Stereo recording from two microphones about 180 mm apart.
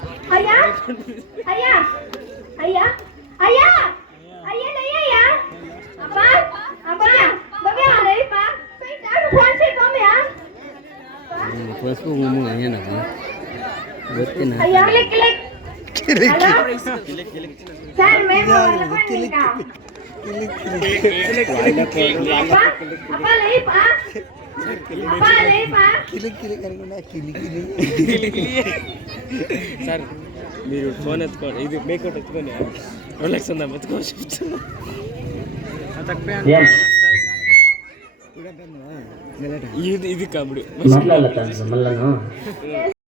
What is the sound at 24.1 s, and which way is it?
Speech, 45° left (ahead or behind).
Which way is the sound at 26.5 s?
55° left (ahead or behind).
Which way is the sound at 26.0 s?
30° left (ahead or behind).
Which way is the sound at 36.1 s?
65° right (ahead or behind).